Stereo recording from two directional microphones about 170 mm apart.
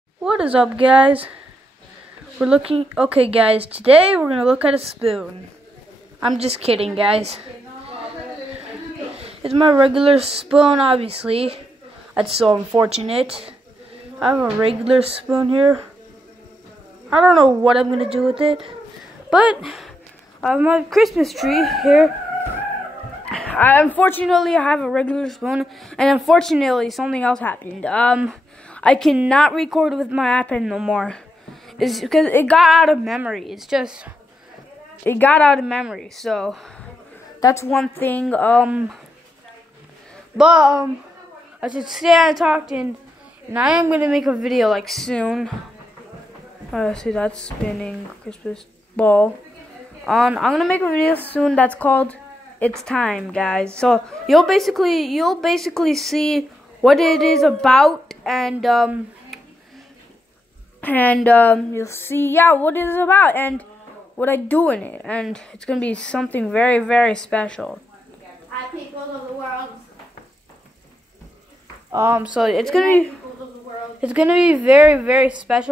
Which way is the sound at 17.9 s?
35° right (ahead or behind).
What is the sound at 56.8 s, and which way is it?
A woman's voice, centre (ahead or behind).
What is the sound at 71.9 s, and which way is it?
A woman's voice, 15° right (ahead or behind).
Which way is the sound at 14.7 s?
35° right (ahead or behind).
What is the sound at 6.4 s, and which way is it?
A woman's voice, 35° right (ahead or behind).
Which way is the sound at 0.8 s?
10° right (ahead or behind).